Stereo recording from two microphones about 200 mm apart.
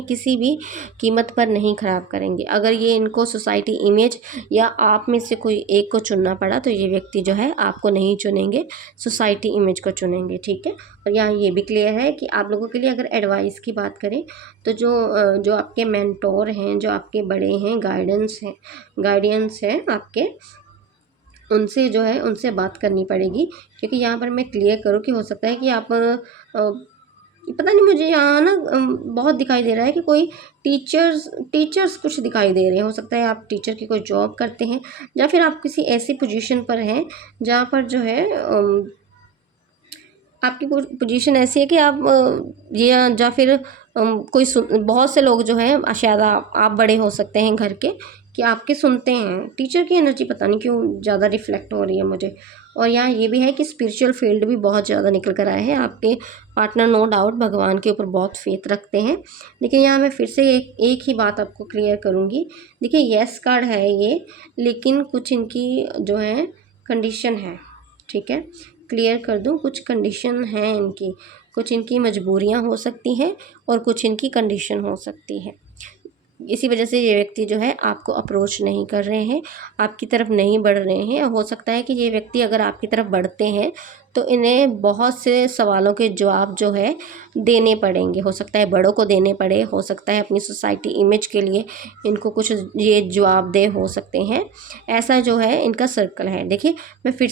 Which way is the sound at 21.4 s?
55° right (ahead or behind).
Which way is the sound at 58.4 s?
45° right (ahead or behind).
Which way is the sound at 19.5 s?
55° right (ahead or behind).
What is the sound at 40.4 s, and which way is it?
A woman's voice, 55° right (ahead or behind).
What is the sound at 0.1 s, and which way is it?
Speech, 40° right (ahead or behind).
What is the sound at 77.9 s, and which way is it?
A woman's voice, 45° right (ahead or behind).